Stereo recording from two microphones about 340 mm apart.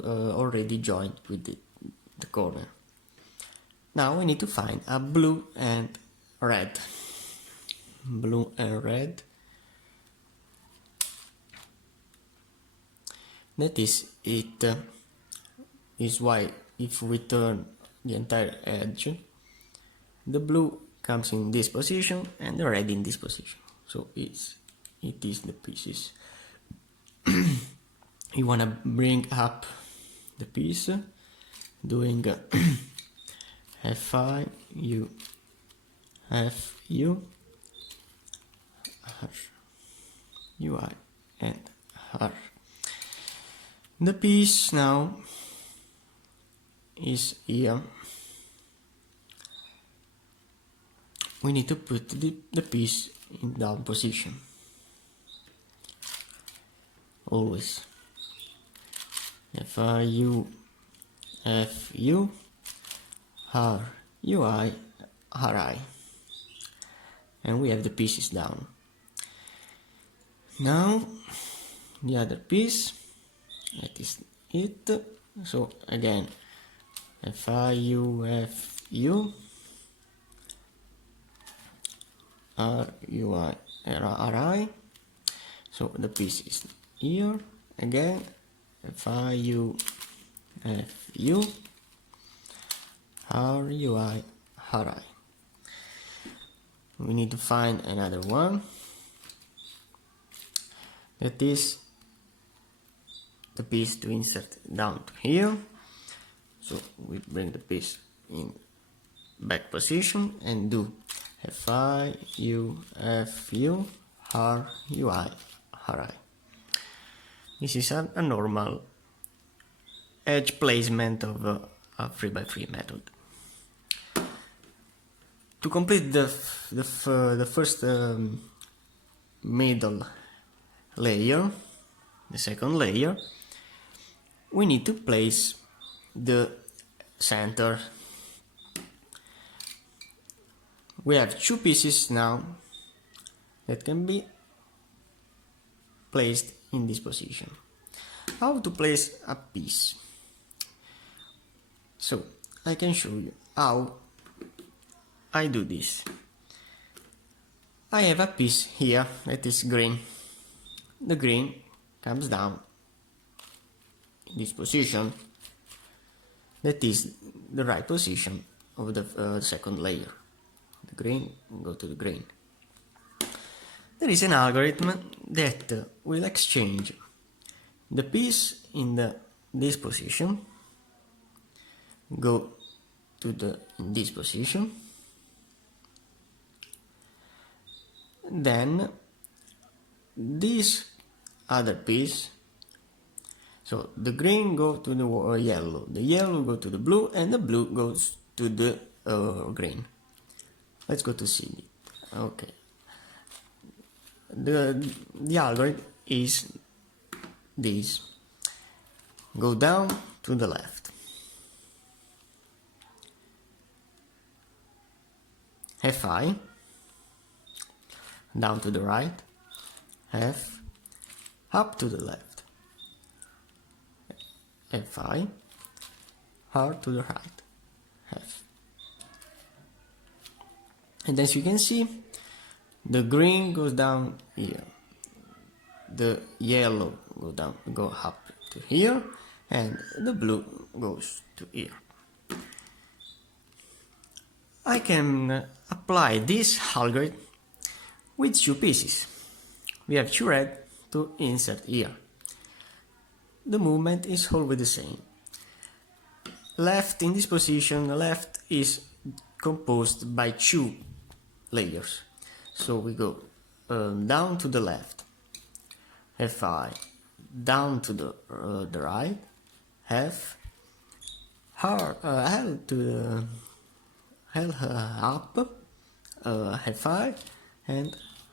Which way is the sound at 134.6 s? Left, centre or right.
Centre.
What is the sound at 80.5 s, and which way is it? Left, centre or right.
Biting, centre.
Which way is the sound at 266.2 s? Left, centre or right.
Centre.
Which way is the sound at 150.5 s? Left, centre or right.
Centre.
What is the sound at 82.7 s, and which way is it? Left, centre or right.
Speech, left.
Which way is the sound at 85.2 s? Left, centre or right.
Centre.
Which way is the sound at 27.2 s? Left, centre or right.
Centre.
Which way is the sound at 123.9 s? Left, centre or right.
Centre.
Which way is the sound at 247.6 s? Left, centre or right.
Centre.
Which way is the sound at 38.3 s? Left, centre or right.
Centre.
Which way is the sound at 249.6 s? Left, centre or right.
Centre.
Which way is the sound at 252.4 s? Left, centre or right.
Centre.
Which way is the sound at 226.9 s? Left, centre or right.
Centre.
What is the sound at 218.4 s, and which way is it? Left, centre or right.
Speech, centre.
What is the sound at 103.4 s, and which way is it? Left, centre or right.
Speech, centre.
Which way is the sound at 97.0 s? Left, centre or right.
Left.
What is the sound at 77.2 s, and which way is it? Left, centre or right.
Speech, left.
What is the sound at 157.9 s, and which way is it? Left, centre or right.
Speech, centre.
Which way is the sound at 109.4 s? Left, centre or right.
Centre.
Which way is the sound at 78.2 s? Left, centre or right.
Centre.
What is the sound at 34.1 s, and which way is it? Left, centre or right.
Speech, left.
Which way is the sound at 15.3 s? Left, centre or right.
Centre.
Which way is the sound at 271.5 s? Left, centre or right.
Centre.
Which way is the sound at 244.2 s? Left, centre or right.
Centre.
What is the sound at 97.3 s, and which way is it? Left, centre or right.
Speech, centre.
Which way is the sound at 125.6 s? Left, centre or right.
Centre.